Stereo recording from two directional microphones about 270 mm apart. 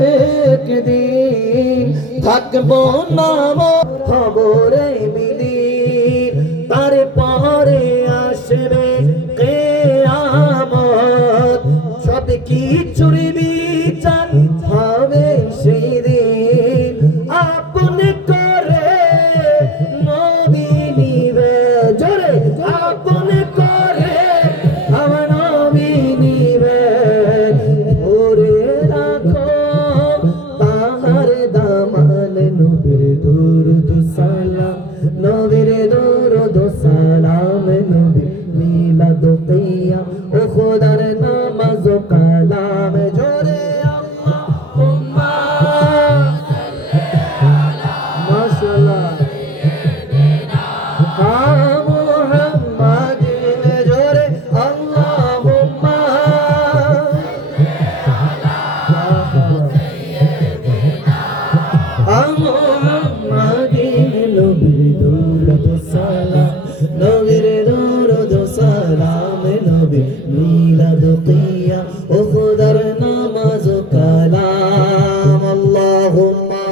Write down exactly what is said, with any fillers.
একদিন থাকবো না খবরে মিলিন, তারপরে আসবে কিয়ামত, সব কিছুর বিচার হবে সেদিন। আপনি করে নবী নিবে জোরে, আপনি করে আমার নবী নিবে, ধরে রাখো তাহার দামান। নবীর দরুদ সালাম, নবীর দরুদ সালাম, নবীর মিলাদ কিয়াম ও খোদার নামাজ ও কালাম। জোরে আল্লাহুম্মা সাল্লি আলা মাশাআল্লাহ মুহাম্মাদিন। জোরে আল্লাহুম্মা সাল্লি আলা মুহাম্মাদিন। নবীর দরুদ সালাম, নবীর দরুদ সালাম, নবীর মিলাদ কিয়াম ও খোদার নামাজ ও কালাম। আল্লাহুম্মা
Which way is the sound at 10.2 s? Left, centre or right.
Left.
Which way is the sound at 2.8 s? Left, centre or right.
Left.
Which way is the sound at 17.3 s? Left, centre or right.
Left.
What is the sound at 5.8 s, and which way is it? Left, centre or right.
Music, left.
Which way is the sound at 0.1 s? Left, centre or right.
Left.